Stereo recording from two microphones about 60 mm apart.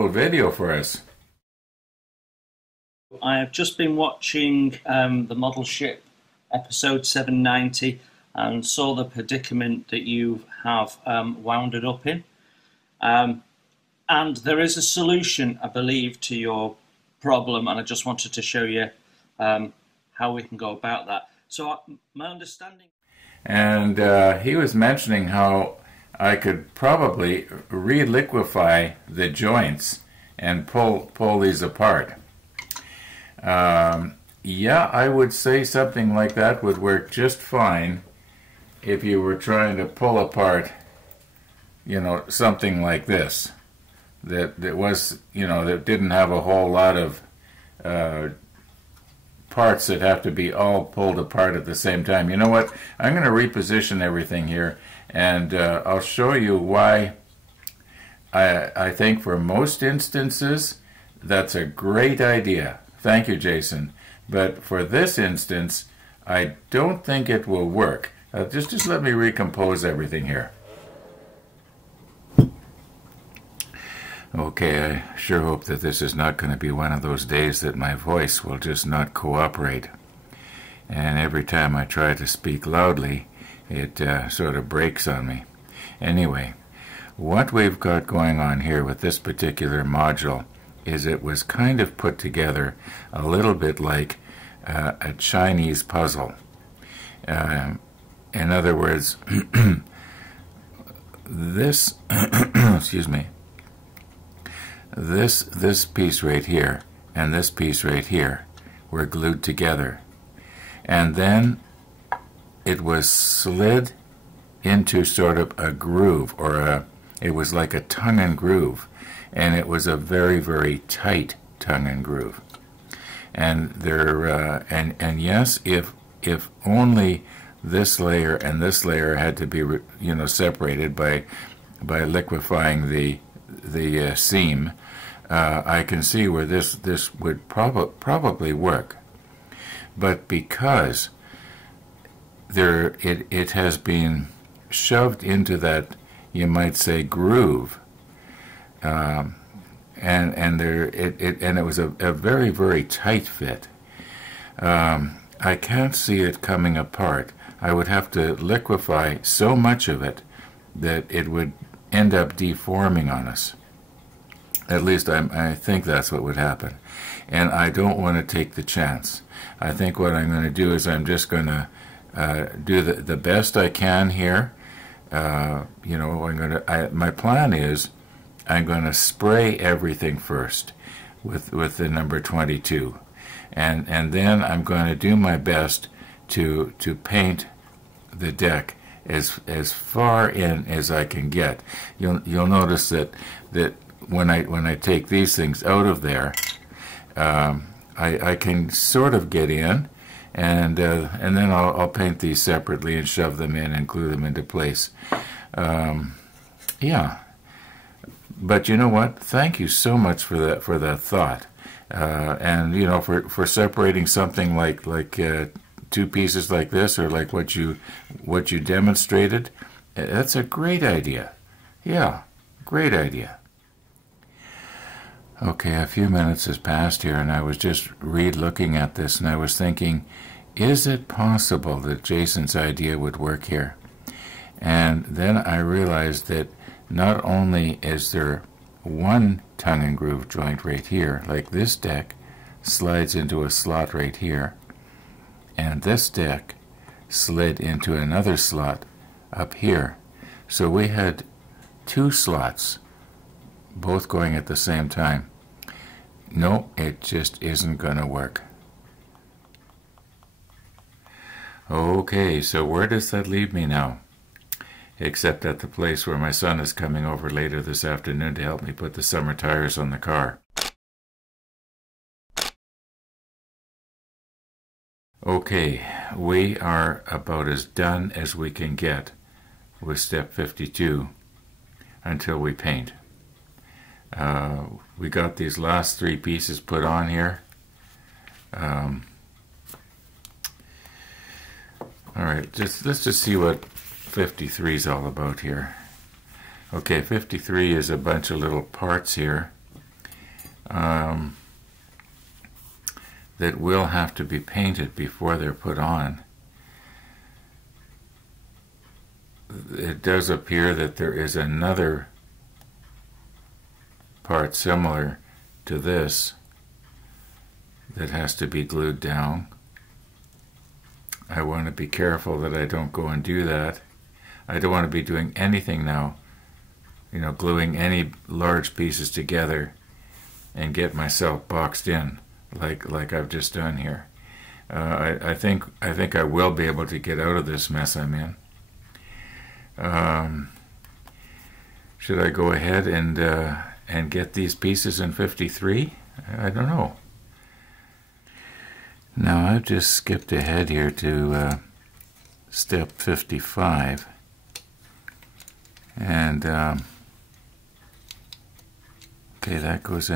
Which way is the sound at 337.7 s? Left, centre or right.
Right.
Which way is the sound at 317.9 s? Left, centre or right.
Right.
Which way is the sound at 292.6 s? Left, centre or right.
Right.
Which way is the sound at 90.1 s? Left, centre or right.
Right.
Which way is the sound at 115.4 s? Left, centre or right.
Right.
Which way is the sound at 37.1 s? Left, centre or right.
Right.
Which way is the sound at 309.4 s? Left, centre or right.
Right.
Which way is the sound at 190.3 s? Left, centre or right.
Right.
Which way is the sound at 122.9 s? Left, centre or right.
Right.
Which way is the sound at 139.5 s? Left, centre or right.
Right.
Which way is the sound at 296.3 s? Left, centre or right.
Right.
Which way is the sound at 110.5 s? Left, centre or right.
Right.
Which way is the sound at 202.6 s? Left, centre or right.
Right.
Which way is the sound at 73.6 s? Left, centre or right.
Right.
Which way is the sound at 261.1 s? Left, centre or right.
Right.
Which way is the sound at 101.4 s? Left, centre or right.
Right.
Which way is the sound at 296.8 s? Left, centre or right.
Right.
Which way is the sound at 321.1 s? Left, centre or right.
Right.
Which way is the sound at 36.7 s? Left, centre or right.
Centre.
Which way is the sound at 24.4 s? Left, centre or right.
Right.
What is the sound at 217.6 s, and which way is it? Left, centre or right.
Speech, right.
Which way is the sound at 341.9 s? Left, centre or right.
Right.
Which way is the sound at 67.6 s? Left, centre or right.
Centre.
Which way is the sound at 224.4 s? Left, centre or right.
Right.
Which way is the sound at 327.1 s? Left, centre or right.
Right.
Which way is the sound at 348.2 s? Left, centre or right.
Right.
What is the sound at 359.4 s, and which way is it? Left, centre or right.
Speech, right.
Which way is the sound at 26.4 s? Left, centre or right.
Right.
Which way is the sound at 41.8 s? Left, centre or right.
Right.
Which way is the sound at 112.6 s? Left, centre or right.
Right.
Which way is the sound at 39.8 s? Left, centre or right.
Right.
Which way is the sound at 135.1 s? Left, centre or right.
Right.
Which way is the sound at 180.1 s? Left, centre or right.
Right.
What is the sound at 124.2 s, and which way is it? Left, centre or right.
Speech, right.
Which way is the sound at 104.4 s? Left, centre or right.
Right.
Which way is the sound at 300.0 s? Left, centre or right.
Right.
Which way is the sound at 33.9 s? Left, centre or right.
Right.